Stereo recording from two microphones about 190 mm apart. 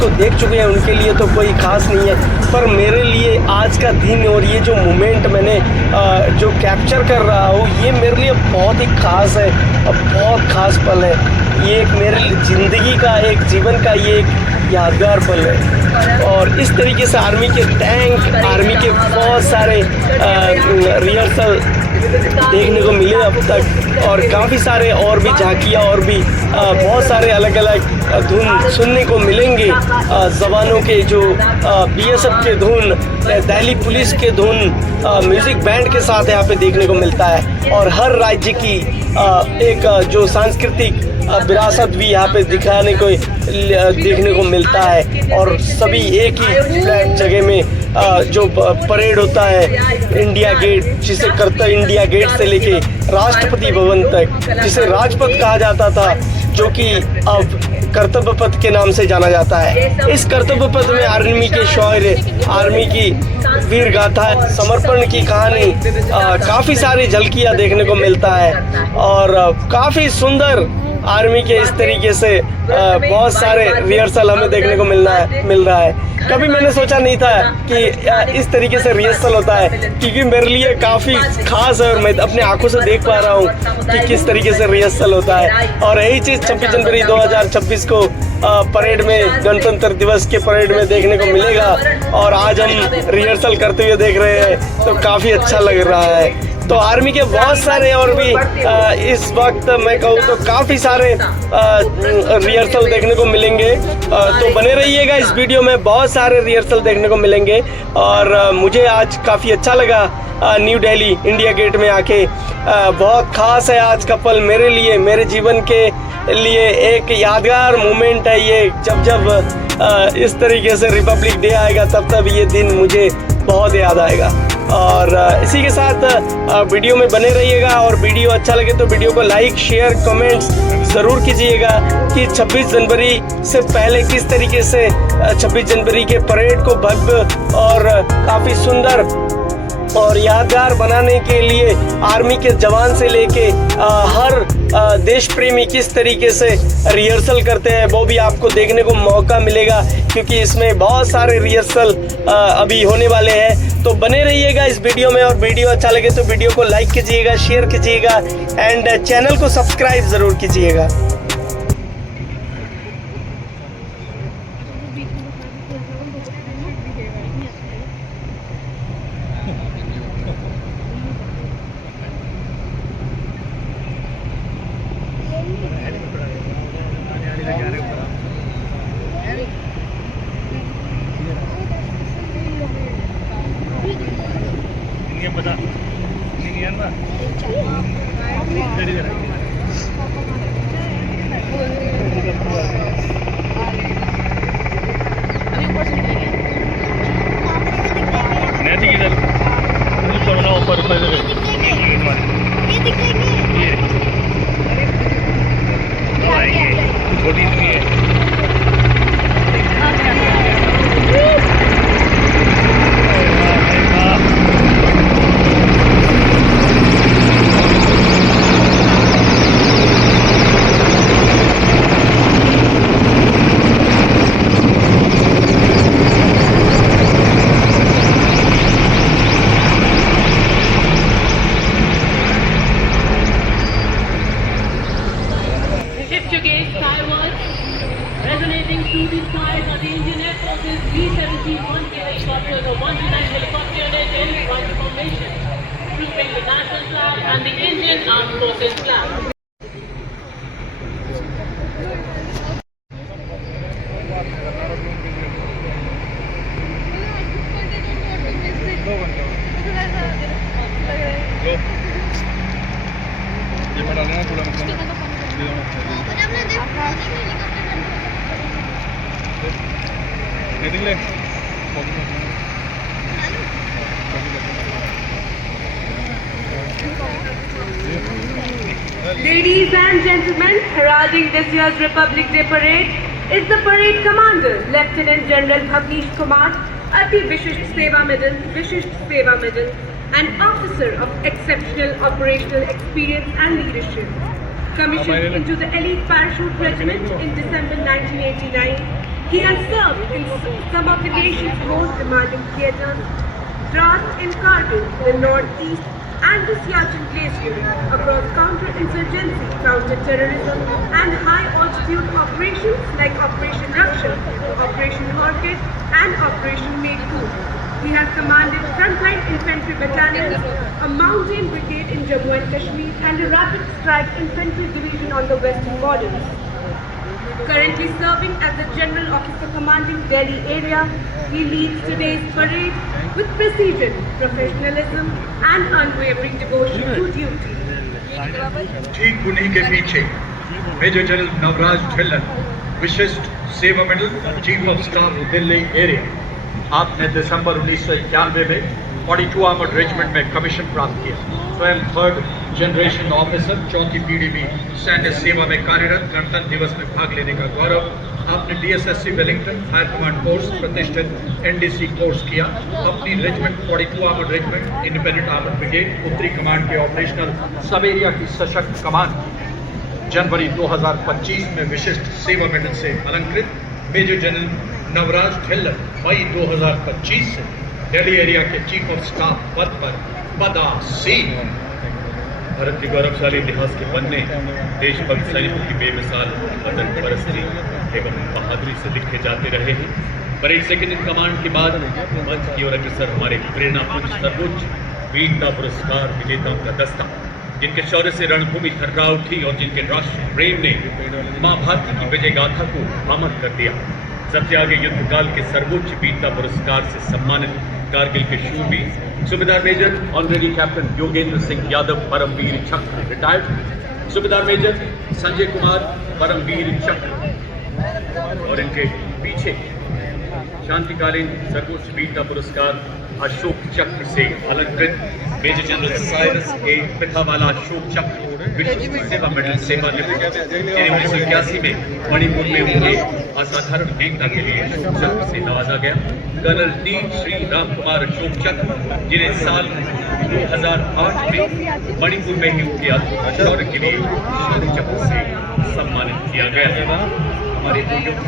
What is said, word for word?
तो देख चुके हैं, उनके लिए तो कोई ख़ास नहीं है, पर मेरे लिए आज का दिन और ये जो मोमेंट मैंने जो कैप्चर कर रहा हूँ, ये मेरे लिए बहुत ही ख़ास है और बहुत ख़ास पल है। ये एक मेरे ज़िंदगी का, एक जीवन का ये एक यादगार पल है। और इस तरीके से आर्मी के टैंक, आर्मी के बहुत सारे रिहर्सल देखने को मिले अब तक, और काफ़ी सारे और भी झांकियाँ और भी आ, बहुत सारे अलग अलग धुन सुनने को मिलेंगे। जवानों के जो बीएसएफ के धुन, दिल्ली पुलिस के धुन म्यूज़िक बैंड के साथ यहाँ पे देखने को मिलता है। और हर राज्य की आ, एक जो सांस्कृतिक विरासत भी यहाँ पे दिखाने को देखने को मिलता है। और सभी एक ही जगह में जो परेड होता है इंडिया गेट, जिसे करता इंडिया गेट से लेके राष्ट्रपति भवन तक, जिसे राजपथ कहा जाता था, जो कि अब कर्तव्य पथ के नाम से जाना जाता है। इस कर्तव्य पथ में आर्मी के शौर्य, आर्मी की वीर गाथा, समर्पण की कहानी, काफ़ी सारी झलकियाँ देखने को मिलता है। और काफ़ी सुंदर आर्मी के इस तरीके से आ, बहुत सारे रिहर्सल हमें देखने को मिलना है मिल रहा है। कभी मैंने सोचा नहीं था कि आ, इस तरीके से रिहर्सल होता है, क्योंकि मेरे लिए काफ़ी खास है और मैं अपने आंखों से देख पा रहा हूँ कि किस तरीके से रिहर्सल होता है। और यही चीज़ छब्बीस जनवरी दो हज़ार छब्बीस को आ, परेड में, गणतंत्र दिवस के परेड में देखने को मिलेगा। और आज हम रिहर्सल करते हुए देख रहे हैं, तो काफ़ी अच्छा लग रहा है। तो आर्मी के बहुत सारे और भी आ, इस वक्त मैं कहूँ तो काफ़ी सारे रिहर्सल देखने को मिलेंगे। आ, तो बने रहिएगा इस वीडियो में, बहुत सारे रिहर्सल देखने को मिलेंगे। और आ, मुझे आज काफ़ी अच्छा लगा आ, न्यू दिल्ली इंडिया गेट में आके। आ, बहुत ख़ास है आज का पल मेरे लिए, मेरे जीवन के लिए एक यादगार मोमेंट है ये। जब जब आ, इस तरीके से रिपब्लिक डे आएगा, तब तब ये दिन मुझे बहुत याद आएगा। और इसी के साथ वीडियो में बने रहिएगा। और वीडियो अच्छा लगे तो वीडियो को लाइक, शेयर, कमेंट्स ज़रूर कीजिएगा कि छब्बीस जनवरी से पहले किस तरीके से छब्बीस जनवरी के परेड को भव्य और काफ़ी सुंदर और यादगार बनाने के लिए आर्मी के जवान से लेके हर आ, देश प्रेमी किस तरीके से रिहर्सल करते हैं, वो भी आपको देखने को मौका मिलेगा, क्योंकि इसमें बहुत सारे रिहर्सल अभी होने वाले हैं। तो बने रहिएगा इस वीडियो में। और वीडियो अच्छा लगे तो वीडियो को लाइक कीजिएगा, शेयर कीजिएगा एंड चैनल को सब्सक्राइब ज़रूर कीजिएगा। पता नहीं है ना नहीं इधर ऊपर ऊपर छोटी सी है। Resonating through the skies are the Indian Air Force's B seventy-one And the Indian Armed Forces flag. Ladies and gentlemen, heralding this year's Republic Day parade is the parade commander, Lieutenant General Bhavnish Kumar, Ati Vishisht Seva Medal, Vishisht Seva Medal, and Officer of Exceptional Operational Experience and Leadership. Commissioned into the Elite Parachute Regiment in December nineteen eighty-nine, he has served in some of the nation's most demanding theatres, Dras in Kargil, the Northeast, and the Siachen Glacier, across counter-insurgency, counter-terrorism, and high-altitude operations like Operation Raksha, Operation Orchid, and Operation Meghdoot. He has commanded frontline infantry battalions, a mountain brigade in Jammu and Kashmir, and a rapid strike infantry division on the western borders. Currently serving as the General Officer commanding Delhi area, he leads today's parade with precision, professionalism, and unwavering devotion to duty. ठीक उन्हीं के पीछे major general Navraj Dhillon, विशिष्ट सेवा medal, chief of staff Delhi area. आपने दिसंबर उन्नीस सौ इक्यानवे में बयालीसवीं आर्मर्ड रेजिमेंट में कमीशन प्राप्त किया। स्वयं थर्ड जनरेशन ऑफिसर, चौथी पीढ़ी में सैन्य सेवा में कार्यरत, गणतंत्र दिवस में भाग लेने का गौरव। आपने D S S C Wellington higher command course, प्रतिष्ठित एन डी सी कोर्स किया। अपनी regiment बयालीसवीं armoured regiment, independent armoured brigade, उत्तरी कमांड के ऑपरेशनल सब एरिया की सशक्त कमान जनवरी दो हज़ार पच्चीस में विशिष्ट सेवा मेडल से अलंकृत। मेजर जनरल नवराज ढिल्लन मई दो हज़ार पच्चीस से दिल्ली एरिया के चीफ ऑफ स्टाफ पद पर पदासीन। भारत के गौरवशाली इतिहास के पन्ने देशभक्त सैनिकों की बेमिसाल वतन परस्ती एवं बहादुरी से लिखे जाते रहे हैं। परेड सेकंड इन कमांड के बाद मंच की ओर अग्रसर हमारे प्रेरणा पुंज सर्वोच्च वीरता पुरस्कार विजेताओं का दस्ता, जिनके शौर्य से रणभूमि थर्रा उठी और जिनके राष्ट्र प्रेम ने मां भारती की विजय गाथा को अमर कर दिया। सबसे आगे युद्धकाल के सर्वोच्च वीरता पुरस्कार से सम्मानित कारगिल के शूरवीर सूबेदार major honorary captain Yogendra Singh Yadav, Paramvir चक्र रिटायर्ड, सूबेदार मेजर संजय कुमार, परमवीर चक्र, और इनके पीछे शांतिकालीन सर्वोच्च वीरता पुरस्कार अशोक चक्र से अलंकृत मेजर जनरल साइरस ए पिथावाला अशोक चक्र विशिष्ट सेवा मेडल सेवानिवृत्त, उन्नीस सौ इक्यासी में मणिपुर में उन्हें असाधारण वीरता के लिए अशोक चक्र से नवाजा गया। कर्नल डी श्री राम कुमार अशोक चक्र, जिन्हें साल दो हज़ार आठ में मणिपुर में ही उनके शौर्य के लिए शौर्य चक्र से सम्मानित किया गया। हमारे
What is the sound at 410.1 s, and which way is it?
A man's voice, 20° right (ahead or behind).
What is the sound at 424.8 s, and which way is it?
A man's voice, 65° right (ahead or behind).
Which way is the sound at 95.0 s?
Centre (ahead or behind).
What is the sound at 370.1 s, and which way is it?
A man's voice, centre (ahead or behind).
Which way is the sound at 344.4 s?
50° right (ahead or behind).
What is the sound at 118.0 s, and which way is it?
Speech, 5° left (ahead or behind).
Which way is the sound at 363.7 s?
55° right (ahead or behind).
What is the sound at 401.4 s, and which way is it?
A man's voice, 65° right (ahead or behind).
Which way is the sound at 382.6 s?
60° right (ahead or behind).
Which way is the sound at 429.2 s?
65° right (ahead or behind).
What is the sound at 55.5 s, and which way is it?
Speech, centre (ahead or behind).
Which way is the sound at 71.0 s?
Centre (ahead or behind).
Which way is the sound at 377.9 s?
55° right (ahead or behind).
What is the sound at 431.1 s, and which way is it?
A man's voice, 65° right (ahead or behind).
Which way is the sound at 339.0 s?
70° right (ahead or behind).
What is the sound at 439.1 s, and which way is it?
A man's voice, 70° right (ahead or behind).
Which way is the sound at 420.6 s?
70° left (ahead or behind).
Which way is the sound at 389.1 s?
60° right (ahead or behind).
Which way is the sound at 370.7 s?
15° right (ahead or behind).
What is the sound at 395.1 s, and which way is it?
A man's voice, 75° right (ahead or behind).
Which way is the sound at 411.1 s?
10° right (ahead or behind).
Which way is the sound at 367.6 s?
30° right (ahead or behind).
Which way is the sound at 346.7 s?
10° left (ahead or behind).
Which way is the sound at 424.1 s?
55° right (ahead or behind).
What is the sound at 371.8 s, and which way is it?
A man's voice, 70° right (ahead or behind).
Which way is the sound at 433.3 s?
65° right (ahead or behind).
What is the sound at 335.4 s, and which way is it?
A man's voice, 70° right (ahead or behind).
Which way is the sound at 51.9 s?
Centre (ahead or behind).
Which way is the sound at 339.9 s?
60° right (ahead or behind).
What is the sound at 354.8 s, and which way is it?
Speech, 75° right (ahead or behind).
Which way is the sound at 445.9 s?
65° right (ahead or behind).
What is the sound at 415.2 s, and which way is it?
A man's voice, 60° left (ahead or behind).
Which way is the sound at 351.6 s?
20° right (ahead or behind).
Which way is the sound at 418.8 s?
65° left (ahead or behind).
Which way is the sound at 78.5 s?
5° left (ahead or behind).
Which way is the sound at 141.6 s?
Centre (ahead or behind).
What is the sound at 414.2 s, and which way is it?
A man's voice, 40° left (ahead or behind).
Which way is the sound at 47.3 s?
5° left (ahead or behind).